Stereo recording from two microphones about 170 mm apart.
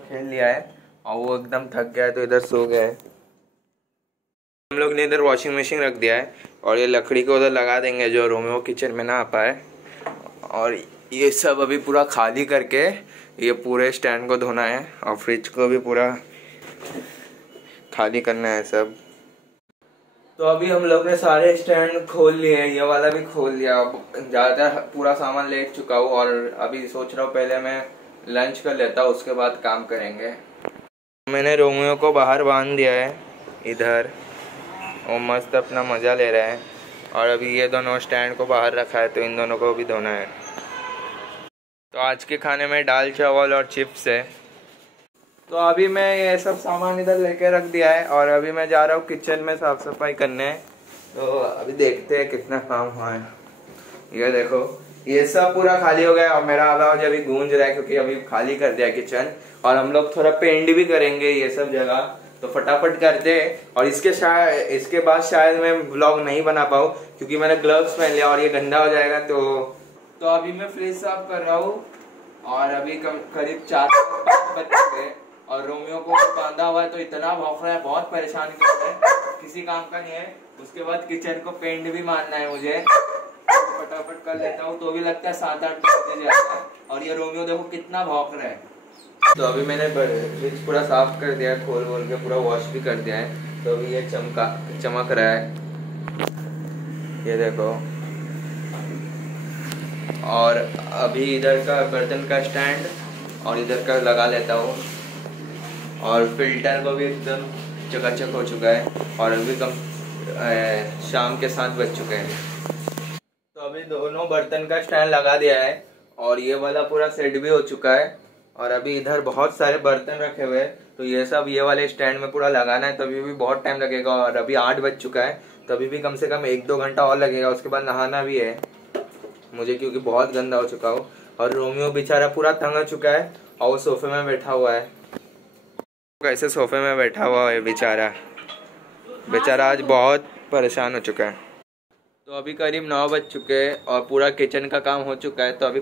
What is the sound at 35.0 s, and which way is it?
Speech, 5° left (ahead or behind).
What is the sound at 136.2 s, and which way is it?
Speech, 10° left (ahead or behind).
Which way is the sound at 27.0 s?
15° left (ahead or behind).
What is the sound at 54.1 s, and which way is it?
A man's voice, 10° left (ahead or behind).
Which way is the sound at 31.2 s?
Centre (ahead or behind).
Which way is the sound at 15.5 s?
5° left (ahead or behind).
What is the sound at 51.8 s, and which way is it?
A man's voice, 15° left (ahead or behind).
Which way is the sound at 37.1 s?
5° right (ahead or behind).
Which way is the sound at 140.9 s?
5° left (ahead or behind).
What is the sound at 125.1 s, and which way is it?
Speech, 10° left (ahead or behind).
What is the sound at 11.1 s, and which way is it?
Speech, 10° right (ahead or behind).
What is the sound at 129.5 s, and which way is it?
Speech, 10° left (ahead or behind).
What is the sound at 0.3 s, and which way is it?
Speech, 5° left (ahead or behind).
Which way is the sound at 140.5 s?
15° right (ahead or behind).